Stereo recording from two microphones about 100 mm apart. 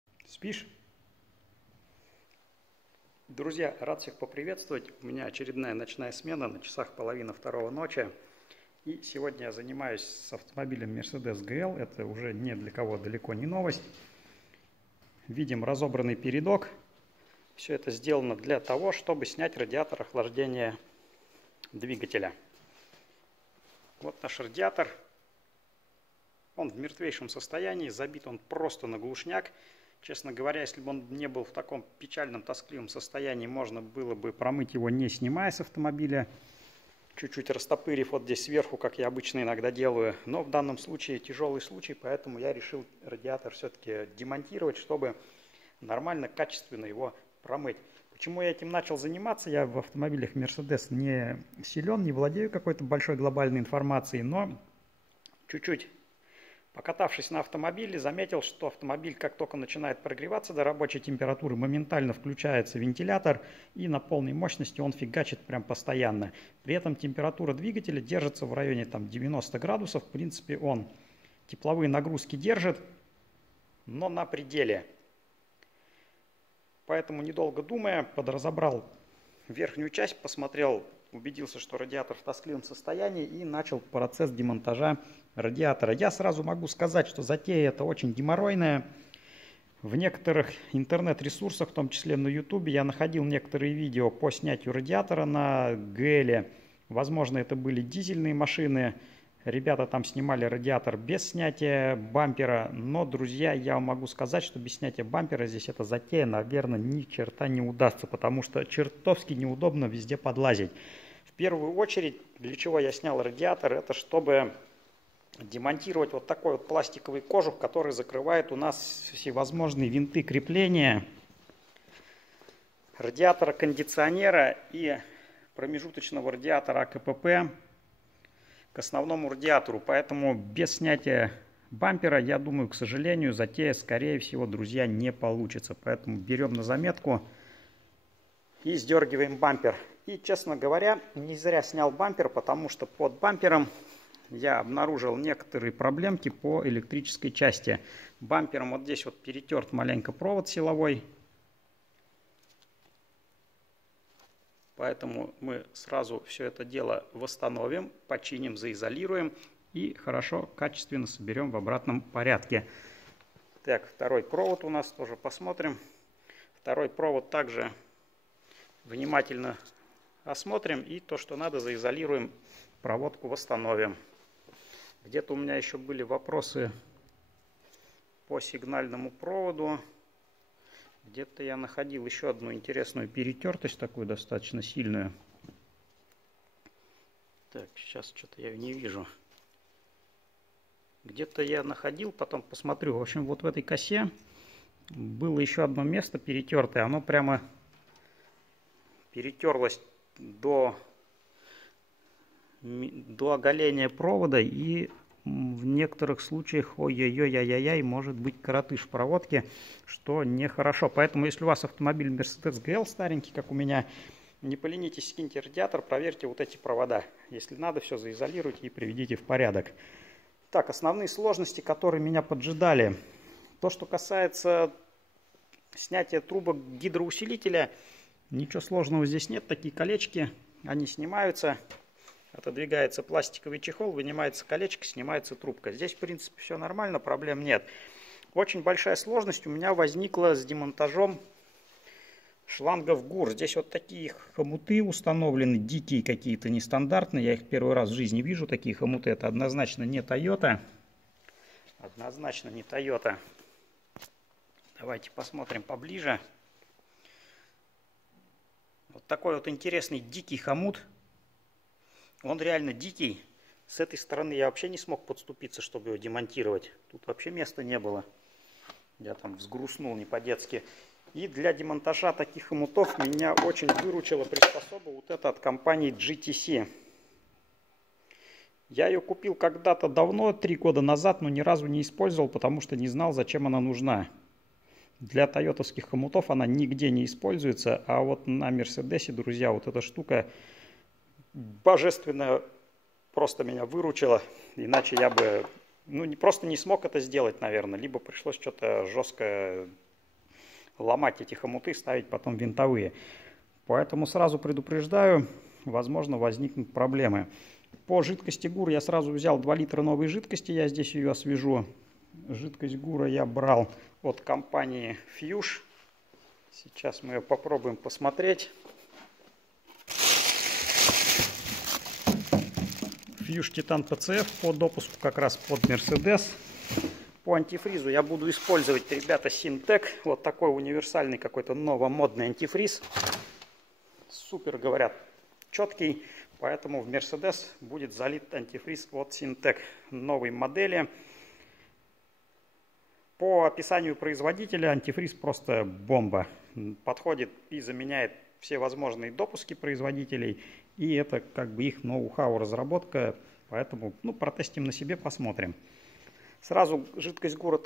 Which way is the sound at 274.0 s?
50° right (ahead or behind).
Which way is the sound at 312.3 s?
15° left (ahead or behind).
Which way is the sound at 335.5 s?
30° right (ahead or behind).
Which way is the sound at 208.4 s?
45° right (ahead or behind).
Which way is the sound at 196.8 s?
35° right (ahead or behind).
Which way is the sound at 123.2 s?
15° right (ahead or behind).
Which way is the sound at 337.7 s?
20° right (ahead or behind).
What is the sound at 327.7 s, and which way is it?
Speech, 40° right (ahead or behind).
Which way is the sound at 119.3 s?
Centre (ahead or behind).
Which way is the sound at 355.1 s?
30° right (ahead or behind).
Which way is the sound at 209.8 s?
25° right (ahead or behind).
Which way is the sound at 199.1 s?
25° right (ahead or behind).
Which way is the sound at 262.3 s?
5° right (ahead or behind).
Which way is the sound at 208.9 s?
35° right (ahead or behind).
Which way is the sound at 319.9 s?
90° right.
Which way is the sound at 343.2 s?
25° right (ahead or behind).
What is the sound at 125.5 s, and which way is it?
Speech, 25° right (ahead or behind).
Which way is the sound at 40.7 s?
Centre (ahead or behind).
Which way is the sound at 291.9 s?
10° left (ahead or behind).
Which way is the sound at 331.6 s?
35° right (ahead or behind).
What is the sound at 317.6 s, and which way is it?
Speech, 20° right (ahead or behind).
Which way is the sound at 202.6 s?
55° right (ahead or behind).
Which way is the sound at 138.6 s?
40° right (ahead or behind).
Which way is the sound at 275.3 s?
25° right (ahead or behind).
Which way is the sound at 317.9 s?
40° right (ahead or behind).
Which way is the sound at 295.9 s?
15° right (ahead or behind).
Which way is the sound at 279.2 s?
5° right (ahead or behind).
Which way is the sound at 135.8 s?
30° right (ahead or behind).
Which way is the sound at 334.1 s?
60° right (ahead or behind).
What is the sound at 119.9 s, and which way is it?
Speech, 10° right (ahead or behind).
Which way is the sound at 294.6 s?
25° right (ahead or behind).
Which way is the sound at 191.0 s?
45° right (ahead or behind).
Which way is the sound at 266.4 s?
15° right (ahead or behind).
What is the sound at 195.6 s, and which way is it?
Speech, 20° right (ahead or behind).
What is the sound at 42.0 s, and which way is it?
Speech, 25° right (ahead or behind).